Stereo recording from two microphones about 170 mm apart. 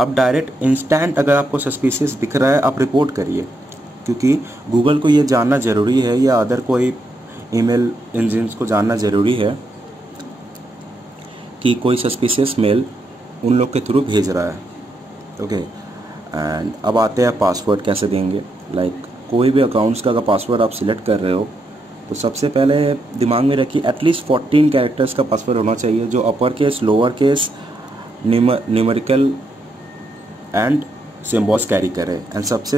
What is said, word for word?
अब direct instant अगर आपको सस्पिशियस दिख रहा है आप रिपोर्ट करिए, क्योंकि गूगल को ये जानना ज़रूरी है या अदर कोई ईमेल इंजिन्स को जानना ज़रूरी है कि कोई सस्पिशियस मेल उन लोग के थ्रू भेज रहा है। ओके, एंड अब आते हैं पासवर्ड कैसे देंगे। लाइक like, कोई भी अकाउंट्स का अगर पासवर्ड आप सिलेक्ट कर रहे हो तो सबसे पहले दिमाग में रखिए एटलीस्ट फोर्टीन कैरेक्टर्स का पासवर्ड होना चाहिए, जो upper case, lower case, numerical and symbols carry करे। एंड सबसे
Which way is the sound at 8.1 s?
10° right (ahead or behind).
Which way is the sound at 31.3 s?
10° right (ahead or behind).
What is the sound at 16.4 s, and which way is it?
Speech, 25° right (ahead or behind).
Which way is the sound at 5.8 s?
25° right (ahead or behind).